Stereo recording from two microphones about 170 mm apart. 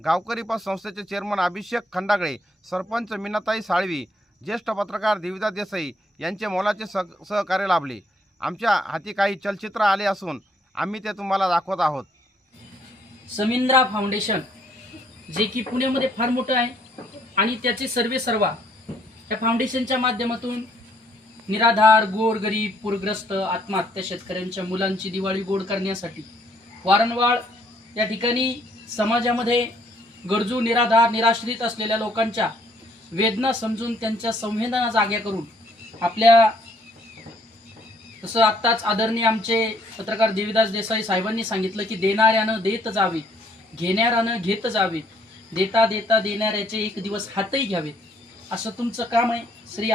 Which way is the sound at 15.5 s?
50° right (ahead or behind).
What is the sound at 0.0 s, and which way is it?
Speech, centre (ahead or behind).